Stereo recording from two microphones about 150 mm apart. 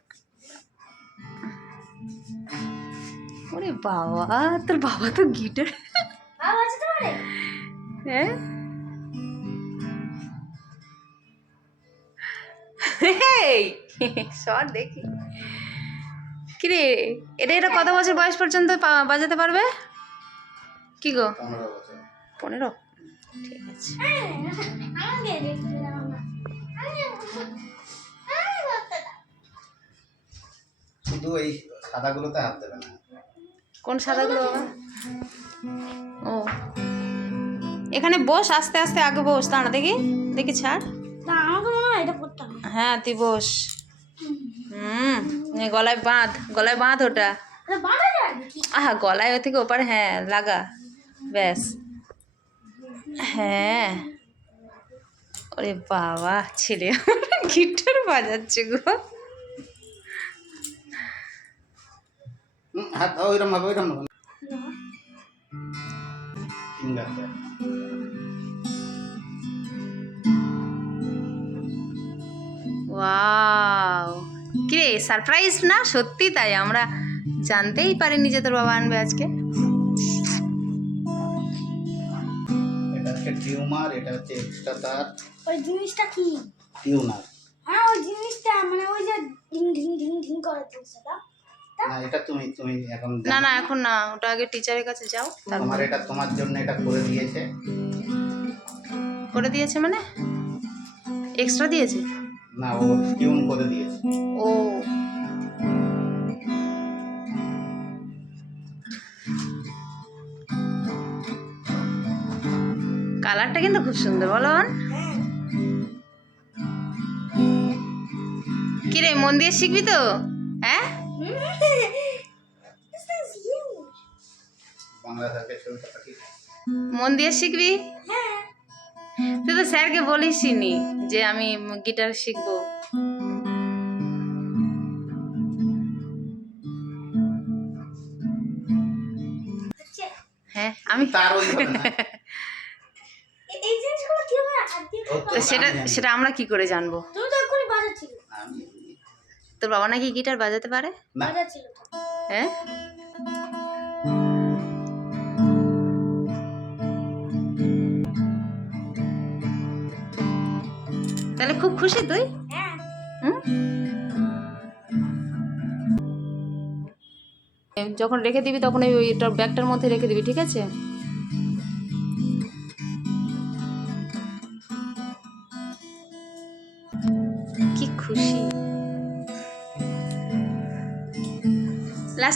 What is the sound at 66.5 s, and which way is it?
Music, 25° left (ahead or behind).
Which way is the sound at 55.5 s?
5° right (ahead or behind).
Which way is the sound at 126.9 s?
Centre (ahead or behind).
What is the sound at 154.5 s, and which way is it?
Music, 35° left (ahead or behind).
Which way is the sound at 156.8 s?
30° left (ahead or behind).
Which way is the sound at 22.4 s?
15° left (ahead or behind).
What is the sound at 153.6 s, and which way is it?
Guitar, 25° left (ahead or behind).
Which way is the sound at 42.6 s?
5° left (ahead or behind).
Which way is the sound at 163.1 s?
10° right (ahead or behind).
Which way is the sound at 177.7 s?
5° left (ahead or behind).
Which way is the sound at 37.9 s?
5° left (ahead or behind).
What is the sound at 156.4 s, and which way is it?
Music, 55° left (ahead or behind).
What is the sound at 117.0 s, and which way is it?
Guitar, 35° left (ahead or behind).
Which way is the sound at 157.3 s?
25° left (ahead or behind).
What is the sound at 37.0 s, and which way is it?
Music, 5° left (ahead or behind).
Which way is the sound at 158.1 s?
35° left (ahead or behind).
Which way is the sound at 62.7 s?
15° right (ahead or behind).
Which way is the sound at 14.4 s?
15° right (ahead or behind).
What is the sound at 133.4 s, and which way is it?
Guitar, 30° left (ahead or behind).